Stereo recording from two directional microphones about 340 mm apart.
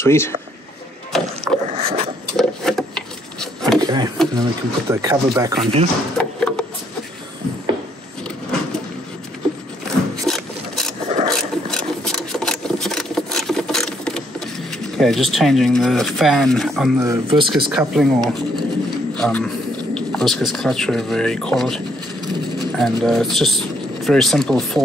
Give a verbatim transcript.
Sweet. Okay, and then we can put the cover back on here. Okay, just changing the fan on the viscous coupling or um, viscous clutch, whatever you call it. And uh, it's just very simple.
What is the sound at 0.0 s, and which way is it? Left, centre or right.
Speech, centre.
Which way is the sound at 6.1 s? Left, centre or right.
Centre.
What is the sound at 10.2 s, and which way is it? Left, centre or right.
Wood, centre.